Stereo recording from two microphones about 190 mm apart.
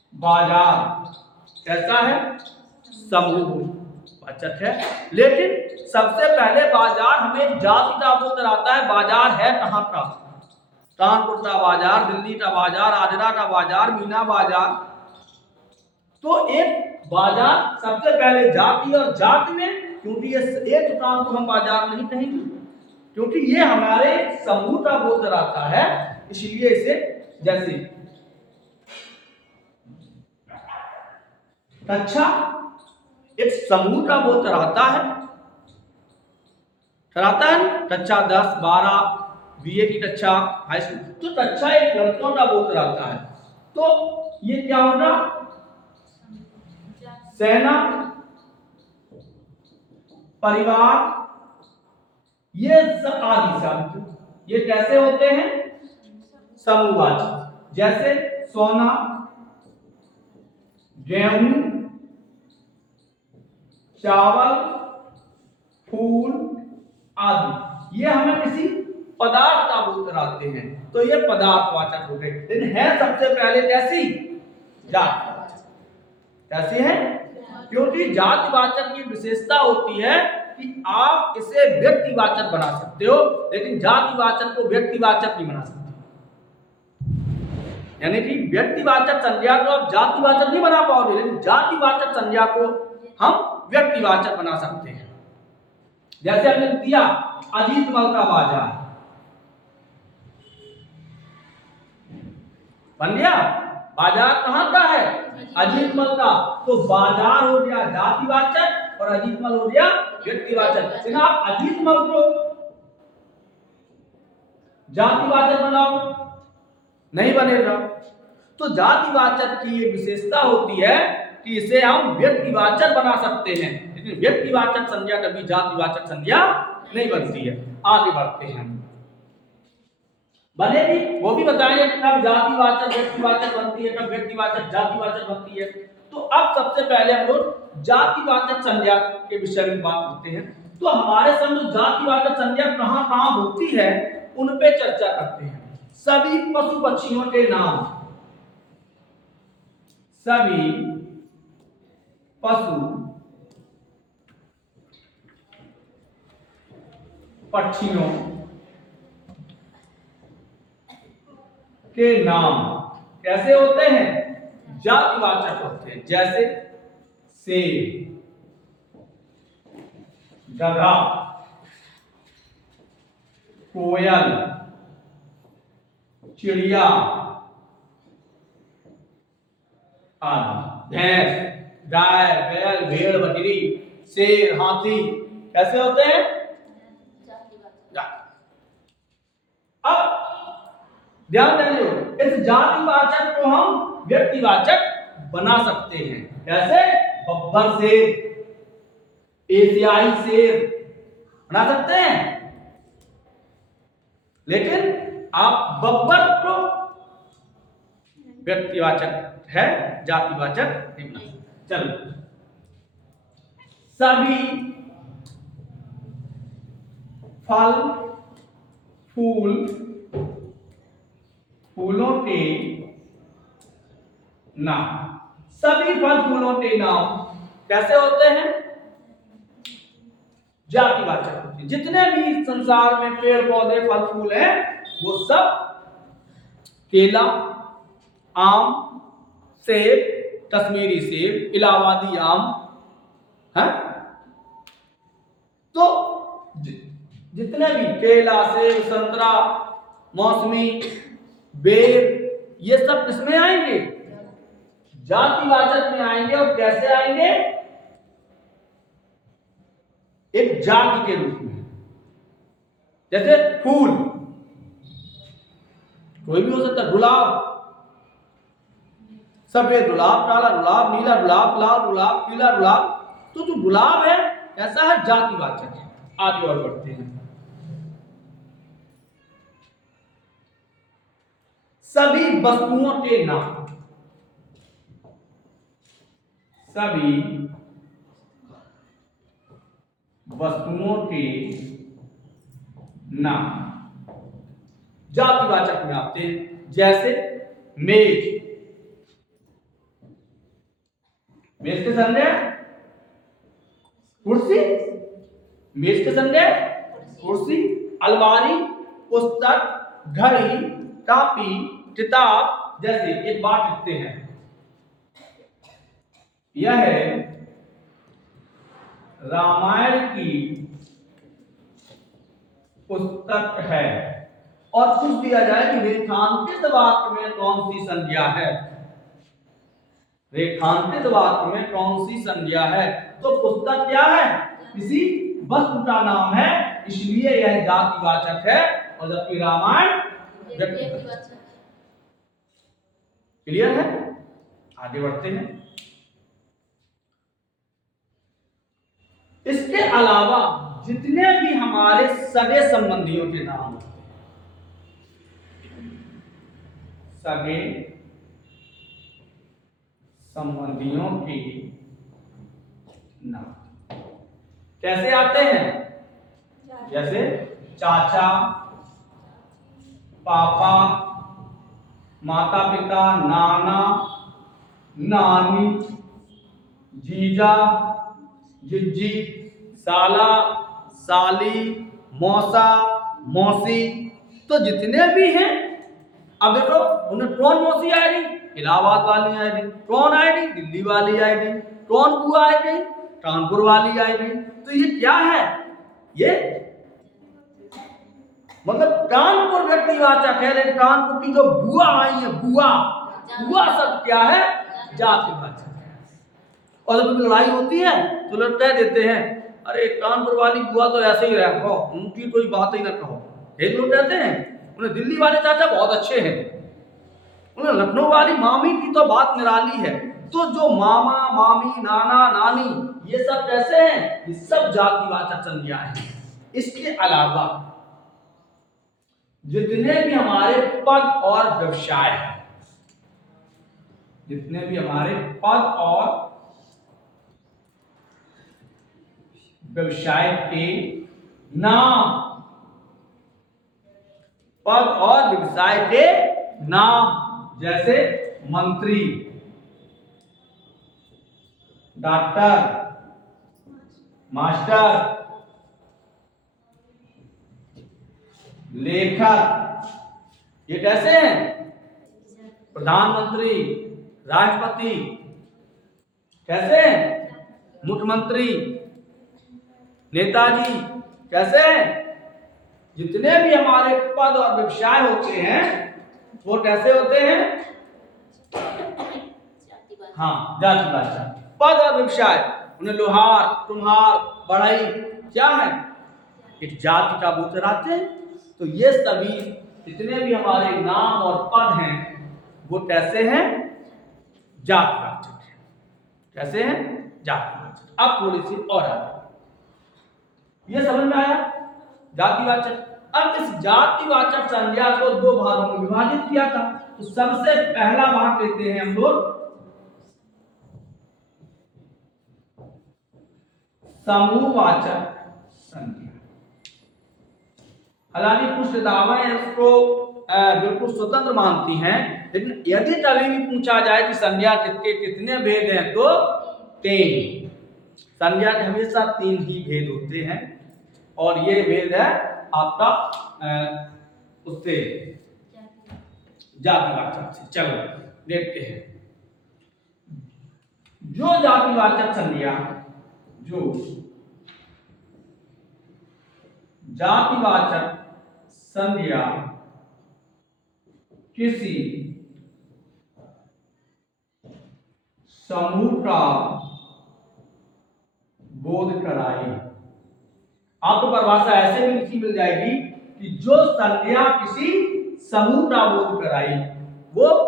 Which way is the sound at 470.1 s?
10° left (ahead or behind).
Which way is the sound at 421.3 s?
15° left (ahead or behind).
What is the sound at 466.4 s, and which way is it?
A man's voice, 15° left (ahead or behind).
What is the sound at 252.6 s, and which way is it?
A man's voice, 25° left (ahead or behind).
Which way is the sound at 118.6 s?
15° left (ahead or behind).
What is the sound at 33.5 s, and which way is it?
A man's voice, 10° left (ahead or behind).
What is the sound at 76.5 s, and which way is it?
A man's voice, 15° left (ahead or behind).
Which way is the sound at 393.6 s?
15° left (ahead or behind).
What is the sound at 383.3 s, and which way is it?
A man's voice, 10° left (ahead or behind).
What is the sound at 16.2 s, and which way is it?
A man's voice, 10° right (ahead or behind).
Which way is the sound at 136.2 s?
10° left (ahead or behind).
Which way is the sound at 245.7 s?
20° left (ahead or behind).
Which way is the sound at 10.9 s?
5° right (ahead or behind).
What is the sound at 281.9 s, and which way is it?
A man's voice, 20° left (ahead or behind).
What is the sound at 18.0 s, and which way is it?
A man's voice, 10° left (ahead or behind).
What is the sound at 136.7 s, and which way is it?
Speech, 25° left (ahead or behind).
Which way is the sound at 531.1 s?
5° left (ahead or behind).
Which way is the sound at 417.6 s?
10° left (ahead or behind).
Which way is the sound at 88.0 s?
5° right (ahead or behind).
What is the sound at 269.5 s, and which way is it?
A man's voice, 20° left (ahead or behind).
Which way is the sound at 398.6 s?
15° left (ahead or behind).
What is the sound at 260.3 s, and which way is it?
Speech, 15° left (ahead or behind).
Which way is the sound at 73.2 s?
15° left (ahead or behind).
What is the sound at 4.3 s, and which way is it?
A man's voice, 5° left (ahead or behind).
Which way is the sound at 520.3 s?
20° left (ahead or behind).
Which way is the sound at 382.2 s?
15° left (ahead or behind).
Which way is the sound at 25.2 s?
15° left (ahead or behind).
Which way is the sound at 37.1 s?
5° left (ahead or behind).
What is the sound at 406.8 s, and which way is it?
A man's voice, 15° left (ahead or behind).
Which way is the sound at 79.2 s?
Centre (ahead or behind).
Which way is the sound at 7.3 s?
10° right (ahead or behind).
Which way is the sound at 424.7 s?
10° left (ahead or behind).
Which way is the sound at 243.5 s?
25° left (ahead or behind).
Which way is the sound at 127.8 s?
10° left (ahead or behind).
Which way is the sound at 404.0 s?
15° left (ahead or behind).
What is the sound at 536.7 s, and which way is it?
Speech, 45° left (ahead or behind).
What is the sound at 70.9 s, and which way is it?
A man's voice, 20° left (ahead or behind).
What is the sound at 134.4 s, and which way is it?
A man's voice, 5° right (ahead or behind).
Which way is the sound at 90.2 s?
15° left (ahead or behind).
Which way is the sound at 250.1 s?
15° left (ahead or behind).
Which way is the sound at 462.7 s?
10° left (ahead or behind).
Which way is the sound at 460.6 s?
15° left (ahead or behind).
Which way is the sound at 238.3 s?
5° left (ahead or behind).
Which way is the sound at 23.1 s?
10° right (ahead or behind).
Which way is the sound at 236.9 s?
25° left (ahead or behind).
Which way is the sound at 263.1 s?
10° left (ahead or behind).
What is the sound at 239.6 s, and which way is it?
Speech, 10° left (ahead or behind).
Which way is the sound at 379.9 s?
10° left (ahead or behind).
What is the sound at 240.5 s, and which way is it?
Speech, 25° left (ahead or behind).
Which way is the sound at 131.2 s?
10° right (ahead or behind).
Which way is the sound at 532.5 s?
20° left (ahead or behind).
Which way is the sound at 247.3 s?
10° left (ahead or behind).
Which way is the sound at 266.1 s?
25° left (ahead or behind).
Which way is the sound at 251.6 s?
20° left (ahead or behind).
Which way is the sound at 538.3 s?
45° left (ahead or behind).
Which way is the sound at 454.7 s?
5° left (ahead or behind).